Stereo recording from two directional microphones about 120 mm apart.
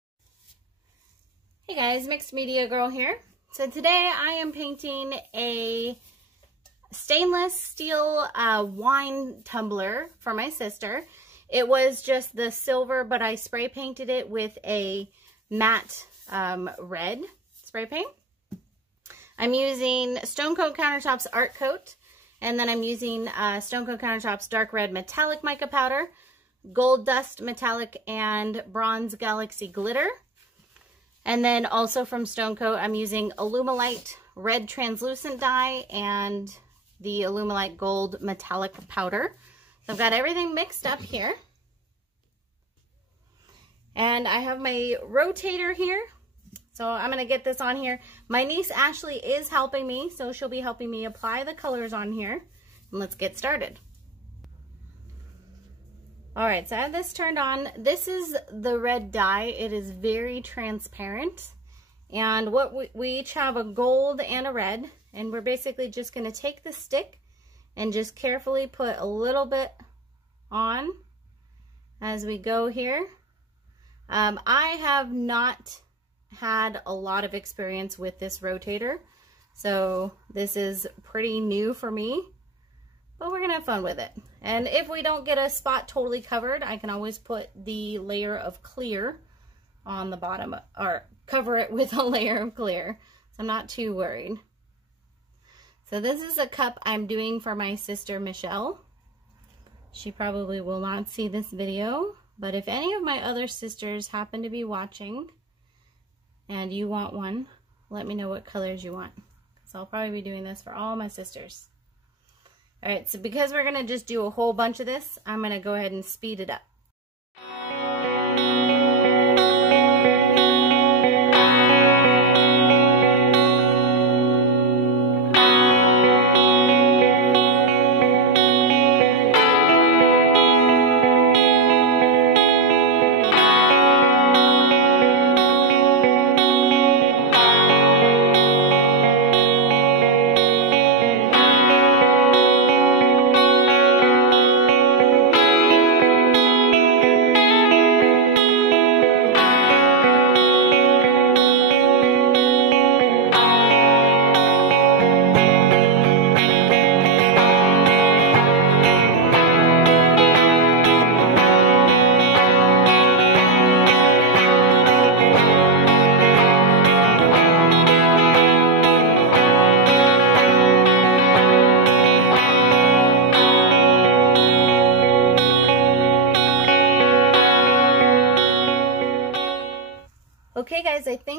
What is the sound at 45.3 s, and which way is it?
Speech, 15° right (ahead or behind).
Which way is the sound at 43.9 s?
45° right (ahead or behind).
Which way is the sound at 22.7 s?
20° right (ahead or behind).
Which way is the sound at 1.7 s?
40° right (ahead or behind).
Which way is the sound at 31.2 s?
10° right (ahead or behind).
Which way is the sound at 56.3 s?
20° right (ahead or behind).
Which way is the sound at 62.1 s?
30° right (ahead or behind).